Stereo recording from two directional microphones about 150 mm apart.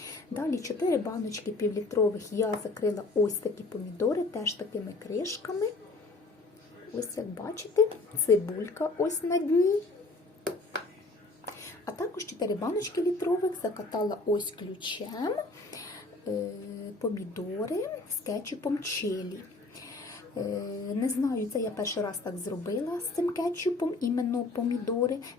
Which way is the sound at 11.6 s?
20° left (ahead or behind).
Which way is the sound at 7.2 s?
20° left (ahead or behind).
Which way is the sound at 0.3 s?
20° left (ahead or behind).